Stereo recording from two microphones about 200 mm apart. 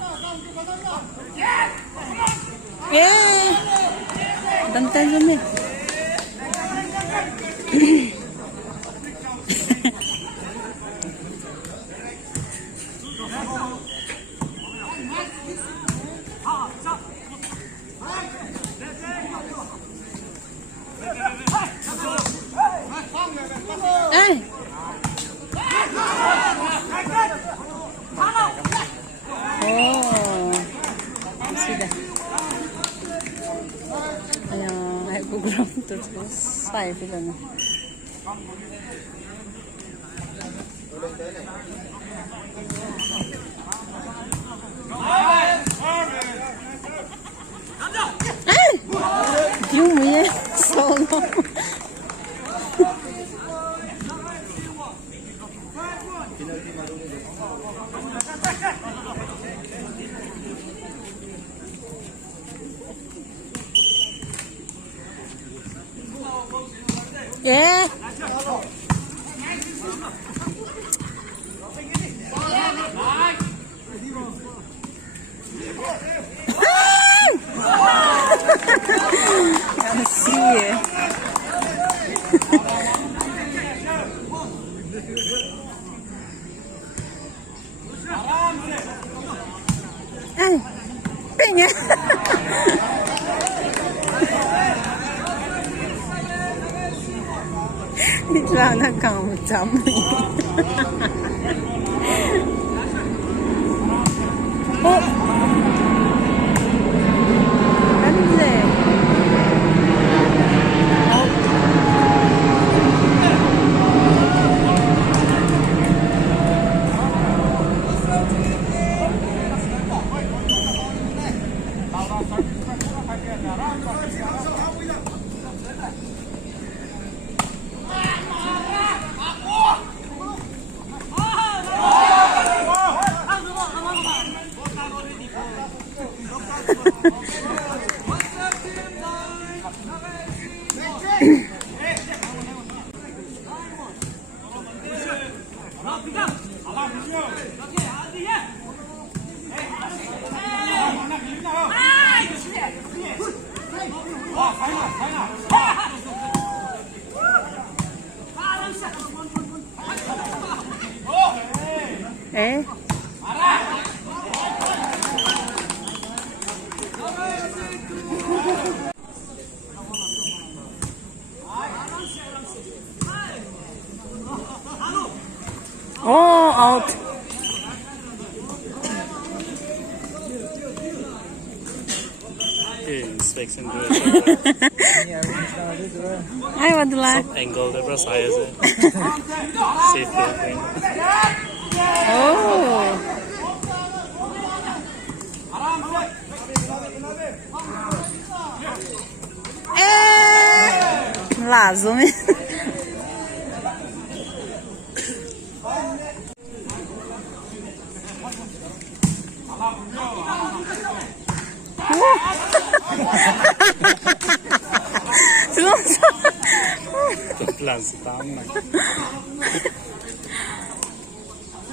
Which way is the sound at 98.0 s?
15° left (ahead or behind).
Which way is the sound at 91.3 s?
15° left (ahead or behind).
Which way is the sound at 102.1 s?
5° left (ahead or behind).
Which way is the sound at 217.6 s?
50° left (ahead or behind).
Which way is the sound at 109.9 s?
Centre (ahead or behind).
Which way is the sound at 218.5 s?
10° left (ahead or behind).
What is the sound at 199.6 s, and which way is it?
Goat, 20° left (ahead or behind).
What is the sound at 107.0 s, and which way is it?
Vehicle, 25° left (ahead or behind).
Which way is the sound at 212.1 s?
10° left (ahead or behind).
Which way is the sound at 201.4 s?
15° left (ahead or behind).